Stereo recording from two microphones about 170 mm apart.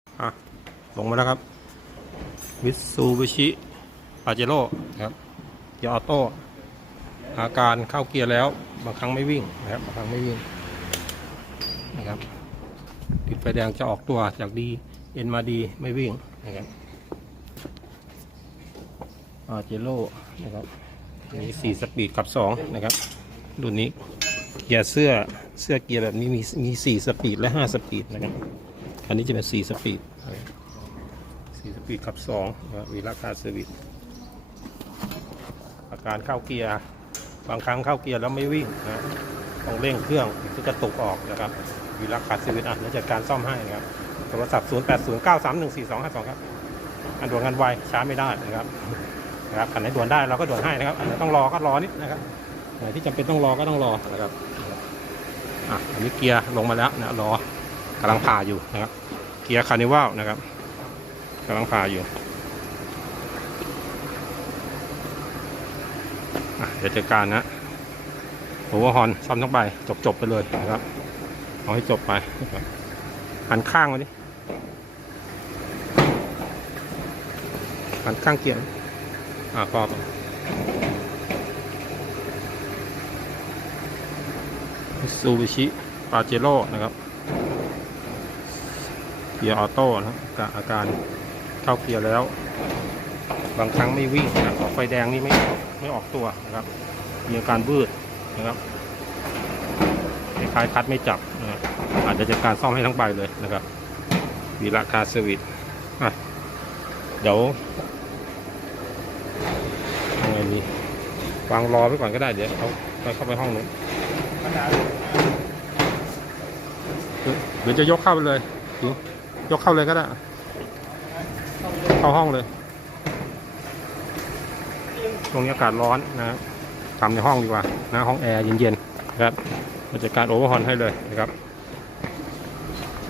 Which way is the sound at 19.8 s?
5° right (ahead or behind).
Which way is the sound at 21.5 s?
15° right (ahead or behind).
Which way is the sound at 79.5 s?
5° left (ahead or behind).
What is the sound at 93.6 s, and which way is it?
Speech, centre (ahead or behind).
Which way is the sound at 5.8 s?
10° left (ahead or behind).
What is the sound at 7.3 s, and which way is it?
Speech, centre (ahead or behind).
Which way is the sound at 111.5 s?
15° left (ahead or behind).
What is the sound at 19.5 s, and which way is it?
Speech, 10° left (ahead or behind).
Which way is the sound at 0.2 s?
15° left (ahead or behind).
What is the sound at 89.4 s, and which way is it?
Speech, 5° left (ahead or behind).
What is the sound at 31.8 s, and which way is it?
Speech, 15° left (ahead or behind).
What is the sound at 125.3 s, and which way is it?
Speech, 10° left (ahead or behind).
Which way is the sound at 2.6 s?
15° left (ahead or behind).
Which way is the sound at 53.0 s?
45° right (ahead or behind).